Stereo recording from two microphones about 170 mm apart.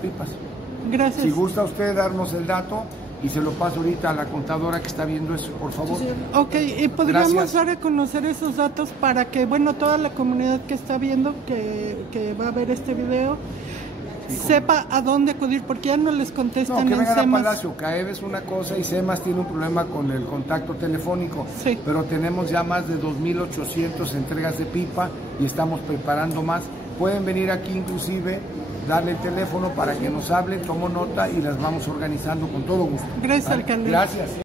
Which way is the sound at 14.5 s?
45° right (ahead or behind).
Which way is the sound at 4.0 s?
10° left (ahead or behind).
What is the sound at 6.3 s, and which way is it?
Speech, 50° right (ahead or behind).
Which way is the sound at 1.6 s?
10° left (ahead or behind).